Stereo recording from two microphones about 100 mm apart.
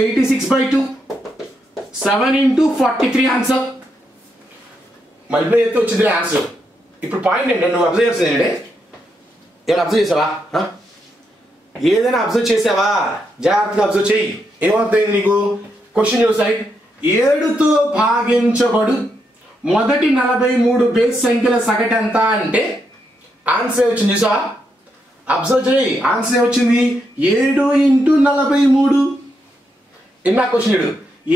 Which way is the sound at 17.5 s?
10° right (ahead or behind).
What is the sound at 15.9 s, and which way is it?
Speech, 10° right (ahead or behind).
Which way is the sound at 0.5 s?
Centre (ahead or behind).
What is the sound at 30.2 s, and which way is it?
A man's voice, 15° right (ahead or behind).